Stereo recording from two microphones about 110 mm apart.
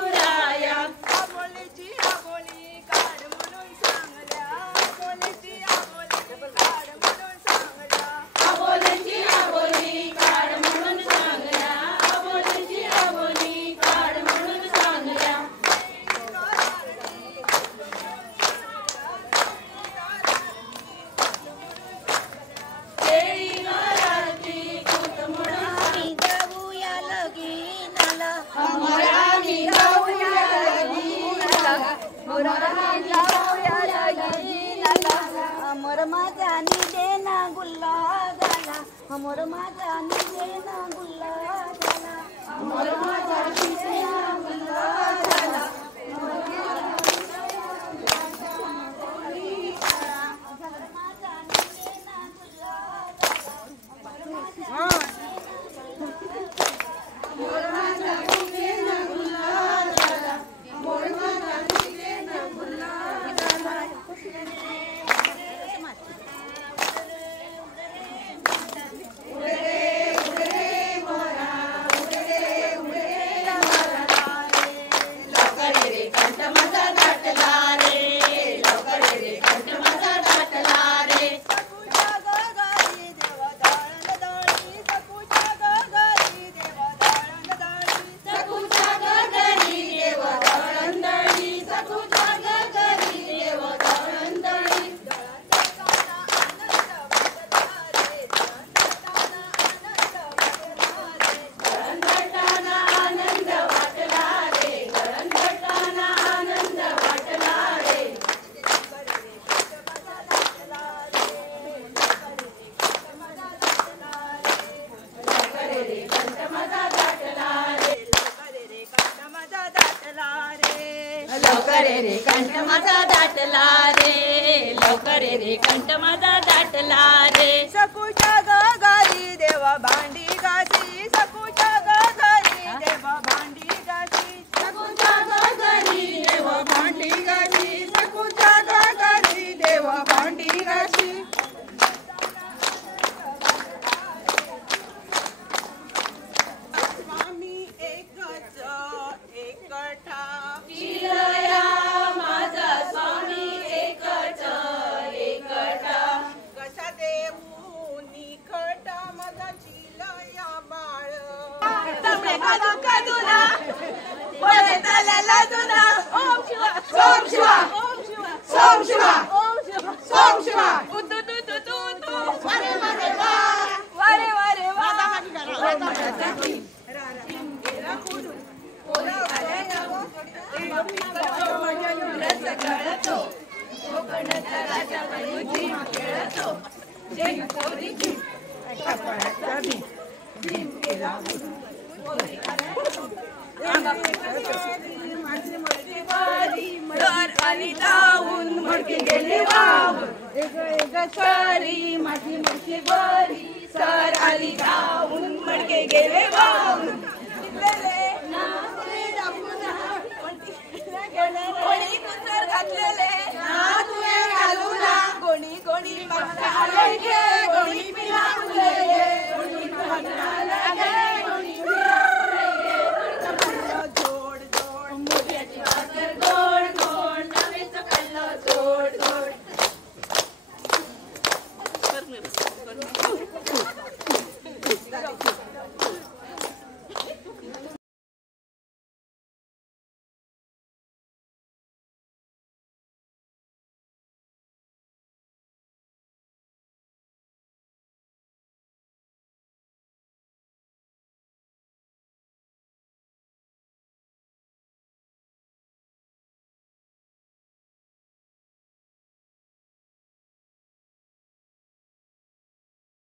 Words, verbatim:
हमर माझा निजे ना गुल्ला झाला हमर माझा निजे ना गुल्ला झाला हमर माझा निजे ना गुल्ला झाला लवकर रे कंठ माझा दाटला रे लवकर रे कंठ माझा दाटला रे सकूच्या ग घरी देवा भांडी घासी सकूच्या ग घरी देवा भांडी घासी सकूच्या ग घरी देवा भांडी घासी सकूच्या ग घरी देवा भांडी घासी स्वामी एकच एकटा किलया माझा स्वामी एकच एकटा कसा देऊ निखटा माझा चिलया बाळ तमळे कादू कादूना बोले तलेला जुना ओम शिवा ओम शिवा ओम शिवा सोम शिवा ओम शिवा सोम शिवा उतु तु तु तु तु वारे वारे वा वारे वारे वा रा कुडू ओला वाले सगळतो कोकणचा राजा बहिणी खेळतो जय कोरीची कपाळाचा बी भीम केला कोरी माझी मर्जी वारी मर आली जाऊन मडकी गेली वाव एक एक सारी माझी मर्जी वारी सर आली जाऊन मडके गेले वाव कोणी कुंजर घातलेले नातुए घालूना कोणी कोणी मागताले गे कोणी पिला मुले कोणी मागताले गे कोणी जोड जोड मुर्याची भाकर गोड गोड नवेच खाल्लं जोड जोड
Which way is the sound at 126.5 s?
30° left (ahead or behind).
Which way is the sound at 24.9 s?
Centre (ahead or behind).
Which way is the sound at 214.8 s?
25° left (ahead or behind).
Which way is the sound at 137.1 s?
30° right (ahead or behind).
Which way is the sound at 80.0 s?
30° left (ahead or behind).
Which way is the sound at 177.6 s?
20° right (ahead or behind).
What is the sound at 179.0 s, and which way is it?
Chop, 30° left (ahead or behind).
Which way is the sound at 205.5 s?
70° right (ahead or behind).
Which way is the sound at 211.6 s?
25° left (ahead or behind).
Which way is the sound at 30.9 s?
30° left (ahead or behind).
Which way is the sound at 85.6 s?
35° left (ahead or behind).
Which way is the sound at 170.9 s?
10° left (ahead or behind).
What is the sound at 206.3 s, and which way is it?
Choir, 25° right (ahead or behind).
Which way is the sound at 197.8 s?
25° left (ahead or behind).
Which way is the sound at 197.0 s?
20° left (ahead or behind).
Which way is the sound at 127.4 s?
30° left (ahead or behind).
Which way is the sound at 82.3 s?
30° left (ahead or behind).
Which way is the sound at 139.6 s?
5° right (ahead or behind).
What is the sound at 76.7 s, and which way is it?
Hands, 30° left (ahead or behind).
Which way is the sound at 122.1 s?
30° left (ahead or behind).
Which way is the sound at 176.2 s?
20° right (ahead or behind).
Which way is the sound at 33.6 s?
25° left (ahead or behind).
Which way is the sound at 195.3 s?
25° left (ahead or behind).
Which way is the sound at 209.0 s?
Centre (ahead or behind).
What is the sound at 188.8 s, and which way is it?
Speech, 30° left (ahead or behind).